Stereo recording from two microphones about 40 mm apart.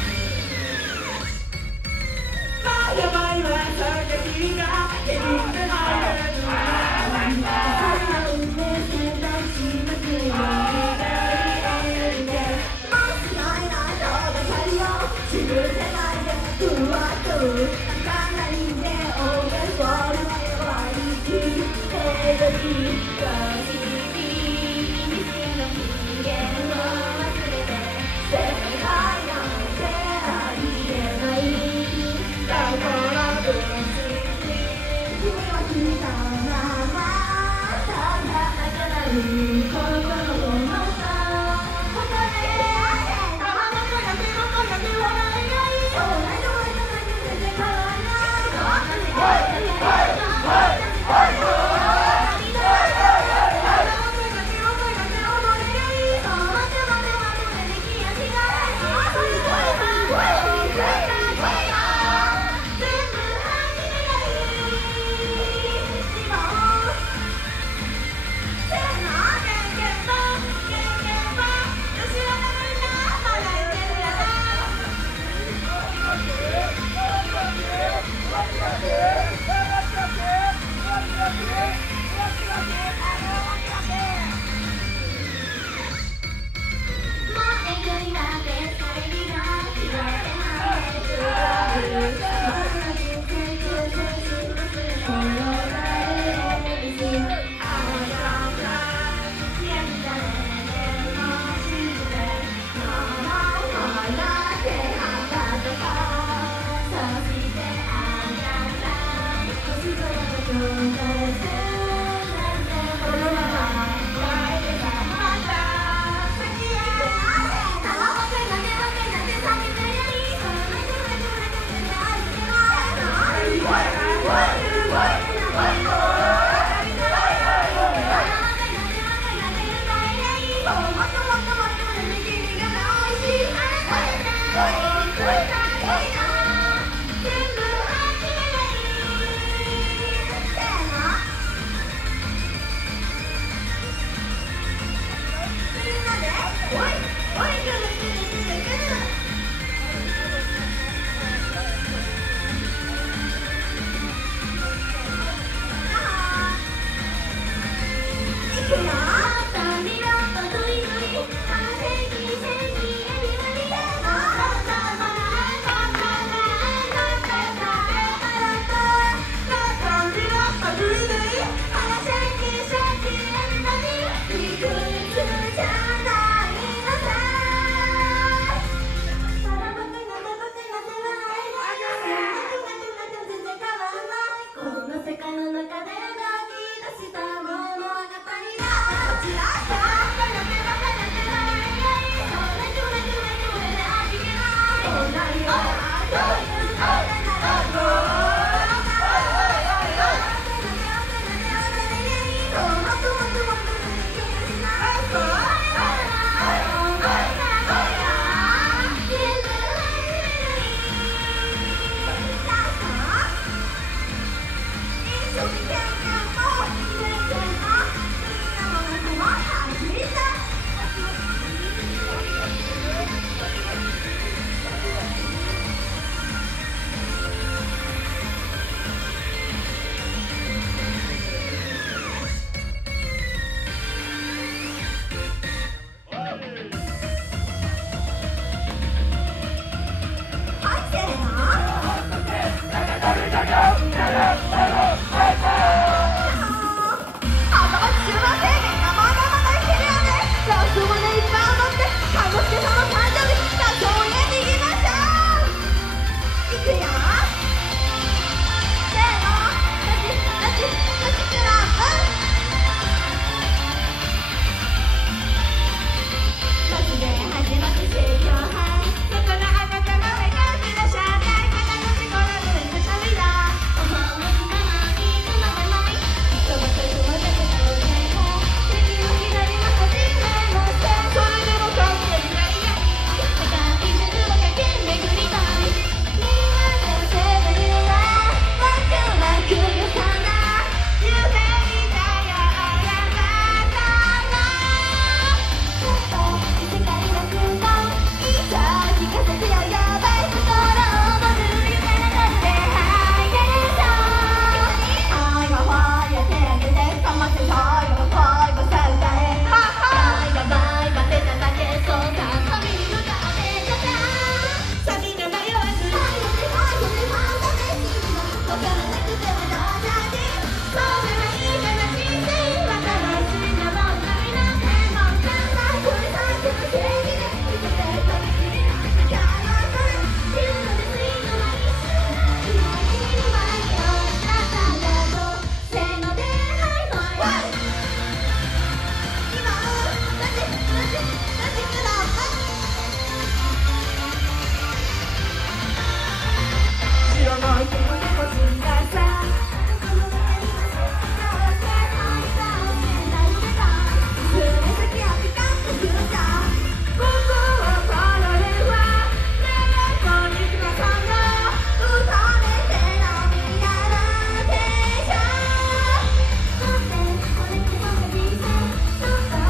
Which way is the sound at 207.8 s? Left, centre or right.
Right.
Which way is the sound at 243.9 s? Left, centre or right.
Left.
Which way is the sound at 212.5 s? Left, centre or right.
Right.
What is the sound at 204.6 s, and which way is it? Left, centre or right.
Music, right.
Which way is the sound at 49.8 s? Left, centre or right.
Left.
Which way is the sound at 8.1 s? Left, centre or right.
Right.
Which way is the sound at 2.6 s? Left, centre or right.
Right.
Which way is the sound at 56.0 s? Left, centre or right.
Right.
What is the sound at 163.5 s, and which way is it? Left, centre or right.
Music, right.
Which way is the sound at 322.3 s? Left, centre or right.
Centre.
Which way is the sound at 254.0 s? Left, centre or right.
Centre.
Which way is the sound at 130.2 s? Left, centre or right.
Right.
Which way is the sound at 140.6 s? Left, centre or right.
Right.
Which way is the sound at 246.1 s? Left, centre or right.
Right.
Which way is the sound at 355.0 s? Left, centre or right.
Left.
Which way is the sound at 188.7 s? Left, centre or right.
Right.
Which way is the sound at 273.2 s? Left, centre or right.
Right.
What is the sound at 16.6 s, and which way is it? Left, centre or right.
Music, right.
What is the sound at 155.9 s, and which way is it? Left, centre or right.
Music, right.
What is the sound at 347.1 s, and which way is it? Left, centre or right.
Music, left.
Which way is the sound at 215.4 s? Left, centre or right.
Right.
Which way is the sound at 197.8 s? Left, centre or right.
Right.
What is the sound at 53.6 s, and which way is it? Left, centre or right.
Crowd, right.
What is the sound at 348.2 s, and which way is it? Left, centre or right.
Music, left.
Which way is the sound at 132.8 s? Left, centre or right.
Right.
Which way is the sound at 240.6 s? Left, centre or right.
Right.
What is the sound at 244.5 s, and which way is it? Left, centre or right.
Music, left.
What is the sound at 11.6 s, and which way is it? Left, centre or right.
Music, right.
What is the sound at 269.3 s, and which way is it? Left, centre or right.
Music, right.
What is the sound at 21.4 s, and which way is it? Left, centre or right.
Music, right.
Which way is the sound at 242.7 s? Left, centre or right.
Left.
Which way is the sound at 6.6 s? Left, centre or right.
Left.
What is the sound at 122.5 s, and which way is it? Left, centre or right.
Music, right.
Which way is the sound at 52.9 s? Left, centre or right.
Right.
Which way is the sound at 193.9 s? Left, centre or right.
Right.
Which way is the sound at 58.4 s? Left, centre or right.
Right.